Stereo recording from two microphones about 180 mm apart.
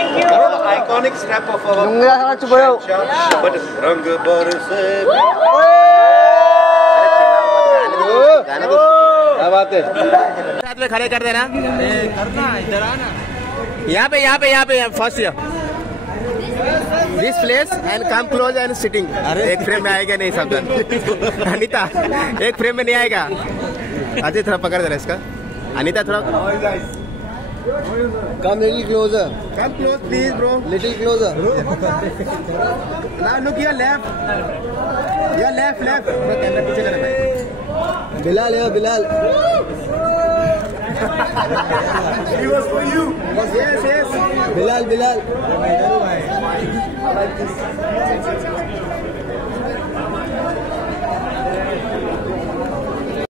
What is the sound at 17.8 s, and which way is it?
A man's voice, 20° left (ahead or behind).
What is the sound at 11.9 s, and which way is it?
Speech, 25° left (ahead or behind).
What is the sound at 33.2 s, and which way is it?
Speech, 65° right (ahead or behind).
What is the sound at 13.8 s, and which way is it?
A man's voice, 15° left (ahead or behind).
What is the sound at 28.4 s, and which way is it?
A man's voice, 30° right (ahead or behind).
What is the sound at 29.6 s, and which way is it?
Speech, 65° right (ahead or behind).